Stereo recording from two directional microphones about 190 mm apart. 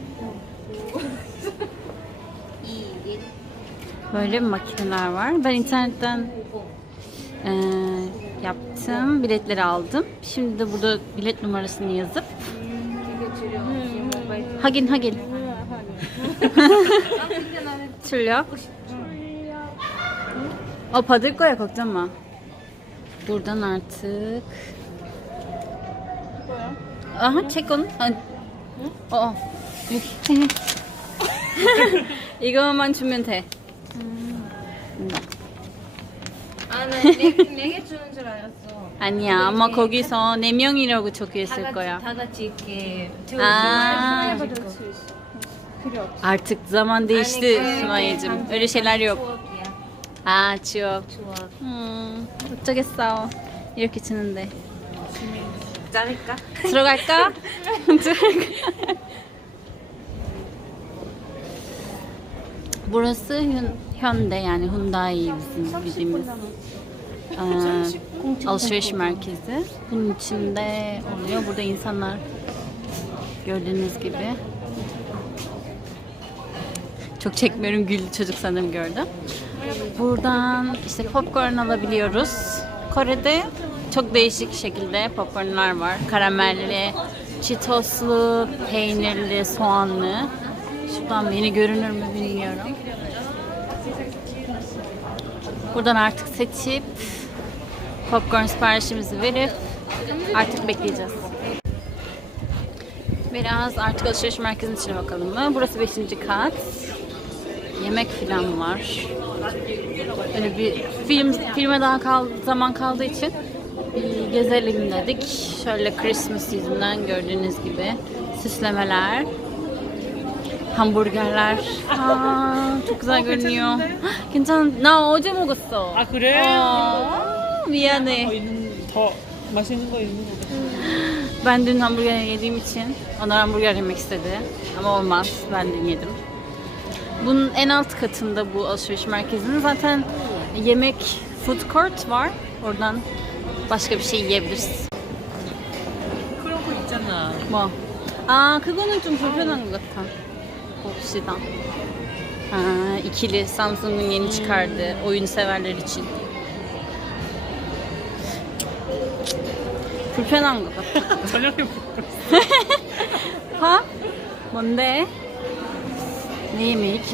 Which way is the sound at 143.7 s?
Centre (ahead or behind).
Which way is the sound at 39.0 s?
Centre (ahead or behind).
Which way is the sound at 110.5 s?
Centre (ahead or behind).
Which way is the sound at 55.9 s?
10° left (ahead or behind).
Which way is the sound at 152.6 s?
Centre (ahead or behind).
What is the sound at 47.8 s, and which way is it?
A woman's voice, centre (ahead or behind).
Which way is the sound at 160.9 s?
50° right (ahead or behind).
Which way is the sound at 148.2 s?
10° right (ahead or behind).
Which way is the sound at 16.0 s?
50° left (ahead or behind).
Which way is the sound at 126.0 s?
45° left (ahead or behind).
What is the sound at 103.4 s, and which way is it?
A woman's voice, centre (ahead or behind).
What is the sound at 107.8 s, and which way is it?
A woman's voice, centre (ahead or behind).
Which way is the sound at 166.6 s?
15° right (ahead or behind).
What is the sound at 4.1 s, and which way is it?
A woman's voice, 5° left (ahead or behind).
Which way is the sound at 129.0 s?
45° left (ahead or behind).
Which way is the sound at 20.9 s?
10° left (ahead or behind).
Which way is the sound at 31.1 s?
30° left (ahead or behind).